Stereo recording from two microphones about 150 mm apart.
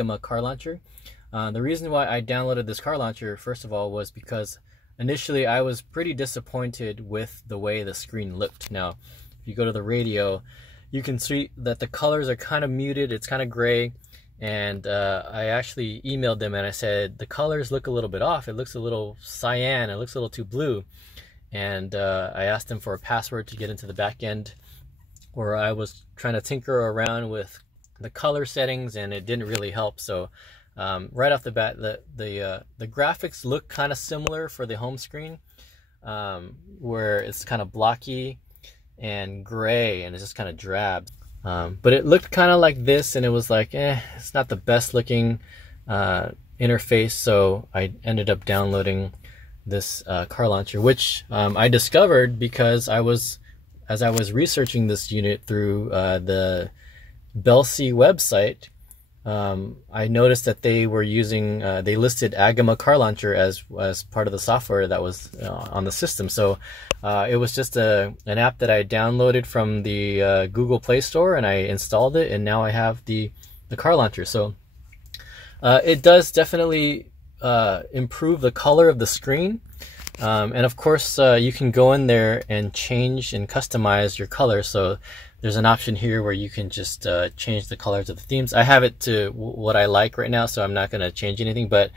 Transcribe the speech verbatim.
car launcher. Uh, the reason why I downloaded this car launcher, first of all, was because initially I was pretty disappointed with the way the screen looked. Now, if you go to the radio, you can see that the colors are kind of muted, it's kind of gray, and uh, I actually emailed them and I said, the colors look a little bit off, it looks a little cyan, it looks a little too blue. And uh, I asked them for a password to get into the back end, where I was trying to tinker around with the color settings and it didn't really help. So um, right off the bat, the the, uh, the graphics look kind of similar for the home screen, um, where it's kind of blocky and gray and it's just kind of drab. Um, but it looked kind of like this, and it was like, eh, it's not the best looking uh, interface. So I ended up downloading this uh, car launcher, which um, I discovered because I was, as I was researching this unit through uh, the Belsey website, um, I noticed that they were using, uh, they listed Agama car launcher as as part of the software that was uh, on the system. So uh, it was just a an app that I downloaded from the uh, Google Play Store, and I installed it, and now I have the the car launcher. So uh, it does definitely uh, improve the color of the screen. Um, and of course, uh, you can go in there and change and customize your color. So there's an option here where you can just uh, change the colors of the themes. I have it to w what I like right now, so I'm not going to change anything. But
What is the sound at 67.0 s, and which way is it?
Speech, 15° left (ahead or behind).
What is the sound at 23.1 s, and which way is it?
Speech, 10° left (ahead or behind).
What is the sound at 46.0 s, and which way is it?
Speech, 15° left (ahead or behind).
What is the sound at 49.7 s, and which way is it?
Speech, 25° left (ahead or behind).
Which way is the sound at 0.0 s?
35° left (ahead or behind).